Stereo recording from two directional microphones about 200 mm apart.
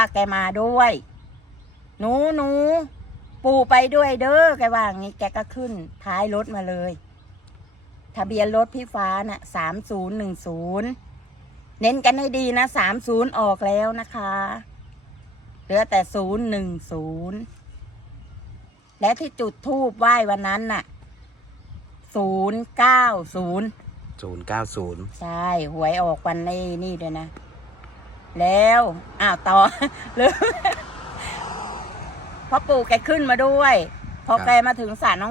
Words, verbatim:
แกมาด้วยหนูหนูปู่ไปด้วยเด้อแกว่าอย่างนี้แกก็ขึ้นท้ายรถมาเลยทะเบียนรถพี่ฟ้าน่ะสามศูนย์หนึ่งศูนย์เน้นกันให้ดีนะสามศูนย์ออกแล้วนะคะเหลือแต่ศูนย์หนึ่งศูนย์และที่จุดธูปไหว้วันนั้นน่ะศูนย์เก้าศูนย์ศูนย์เก้าศูนย์ใช่หวยออกวันนี้นี่ด้วยนะแล้วอ้าวต่อเลยพ่อปู่แกขึ้นมาด้วยพอแกมาถึงศาลน้อง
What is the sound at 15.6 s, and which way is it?
A man's voice, 35° left (ahead or behind).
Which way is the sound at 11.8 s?
35° left (ahead or behind).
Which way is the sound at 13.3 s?
5° left (ahead or behind).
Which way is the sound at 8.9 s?
10° left (ahead or behind).